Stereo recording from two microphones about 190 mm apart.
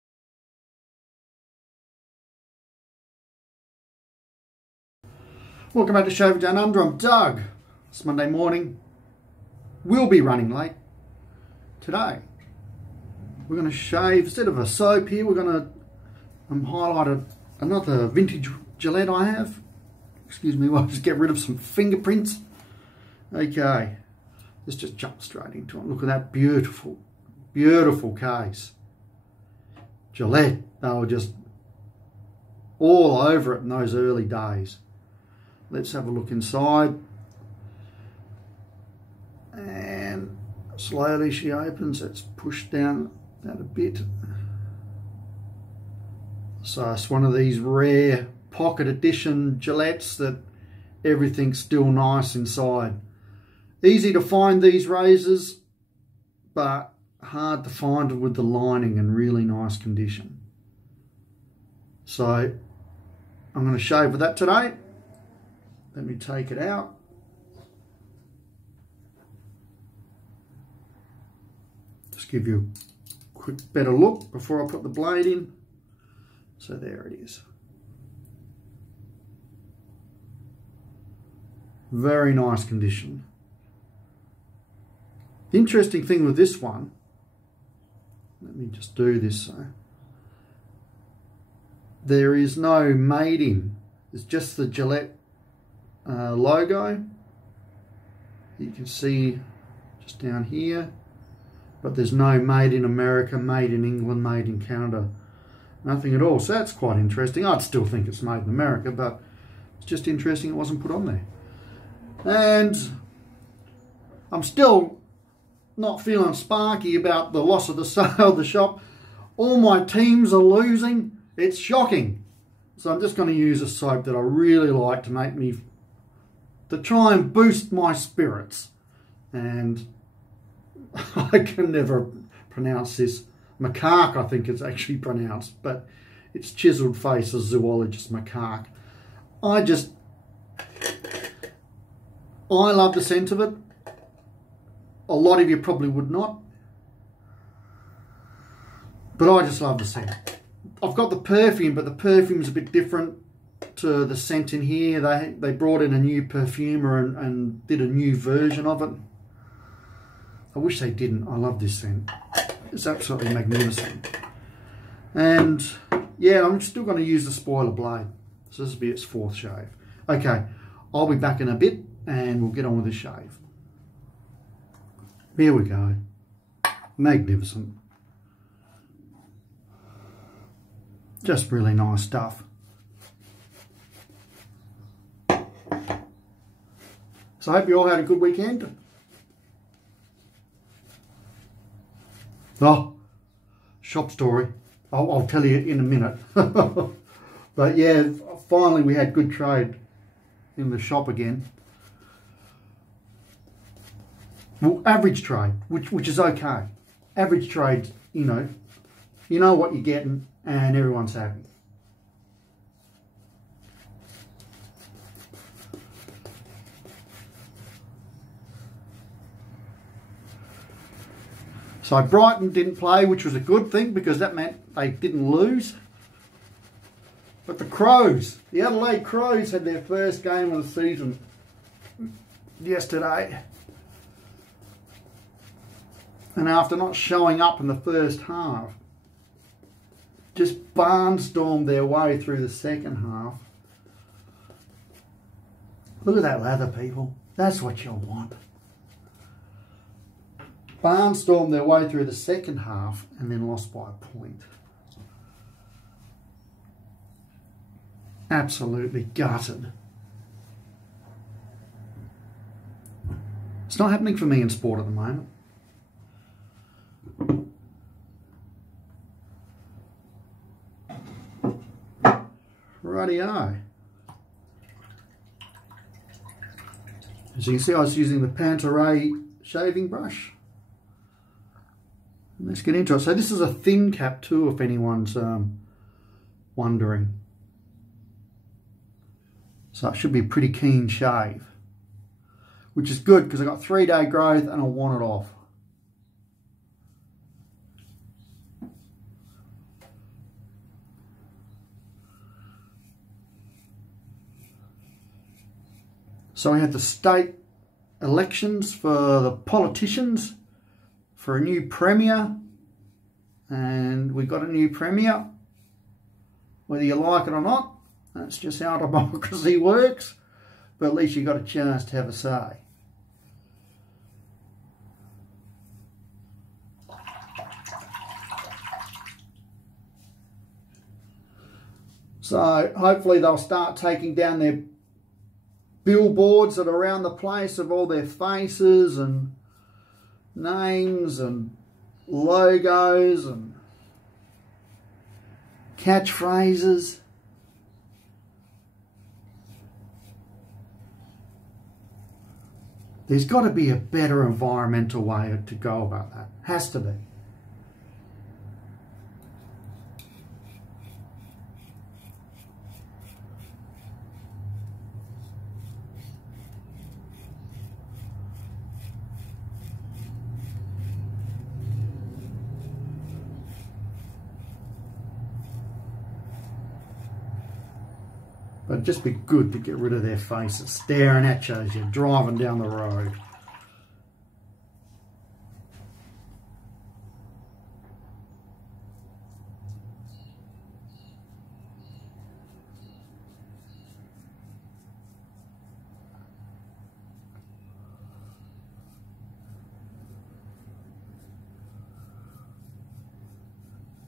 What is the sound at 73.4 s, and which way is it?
Speech, 10° left (ahead or behind).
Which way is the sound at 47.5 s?
Centre (ahead or behind).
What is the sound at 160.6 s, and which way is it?
Speech, centre (ahead or behind).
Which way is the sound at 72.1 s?
15° left (ahead or behind).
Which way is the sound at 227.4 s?
10° left (ahead or behind).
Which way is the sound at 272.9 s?
10° left (ahead or behind).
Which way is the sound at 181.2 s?
10° left (ahead or behind).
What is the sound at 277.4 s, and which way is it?
Speech, 15° left (ahead or behind).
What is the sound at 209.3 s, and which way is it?
Speech, 15° left (ahead or behind).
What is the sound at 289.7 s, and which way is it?
Speech, 10° left (ahead or behind).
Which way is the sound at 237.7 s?
15° left (ahead or behind).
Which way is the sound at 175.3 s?
5° left (ahead or behind).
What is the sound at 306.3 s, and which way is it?
Speech, 15° left (ahead or behind).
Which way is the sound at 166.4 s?
10° left (ahead or behind).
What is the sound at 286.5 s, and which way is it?
Speech, centre (ahead or behind).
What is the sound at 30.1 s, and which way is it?
Speech, 5° left (ahead or behind).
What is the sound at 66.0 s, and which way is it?
Speech, 10° left (ahead or behind).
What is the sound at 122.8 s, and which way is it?
Speech, 15° left (ahead or behind).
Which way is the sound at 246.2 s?
15° left (ahead or behind).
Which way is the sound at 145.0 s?
5° left (ahead or behind).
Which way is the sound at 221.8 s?
10° left (ahead or behind).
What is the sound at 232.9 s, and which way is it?
Speech, 10° left (ahead or behind).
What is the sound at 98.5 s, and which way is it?
Speech, centre (ahead or behind).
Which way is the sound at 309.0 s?
10° left (ahead or behind).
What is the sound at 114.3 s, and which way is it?
Speech, 10° left (ahead or behind).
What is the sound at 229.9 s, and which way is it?
Speech, 15° left (ahead or behind).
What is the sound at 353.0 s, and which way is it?
Speech, 10° left (ahead or behind).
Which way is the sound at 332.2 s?
20° left (ahead or behind).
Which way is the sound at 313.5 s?
10° left (ahead or behind).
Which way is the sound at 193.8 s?
Centre (ahead or behind).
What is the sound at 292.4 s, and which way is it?
Speech, 15° left (ahead or behind).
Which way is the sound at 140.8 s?
10° left (ahead or behind).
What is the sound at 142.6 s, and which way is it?
Speech, 5° left (ahead or behind).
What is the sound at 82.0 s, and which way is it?
Speech, centre (ahead or behind).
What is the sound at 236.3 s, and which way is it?
Speech, 10° left (ahead or behind).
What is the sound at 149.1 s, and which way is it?
Speech, 10° left (ahead or behind).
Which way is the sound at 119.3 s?
10° left (ahead or behind).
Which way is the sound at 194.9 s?
15° left (ahead or behind).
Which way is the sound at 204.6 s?
10° left (ahead or behind).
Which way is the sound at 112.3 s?
15° left (ahead or behind).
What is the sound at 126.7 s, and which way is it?
Speech, 5° left (ahead or behind).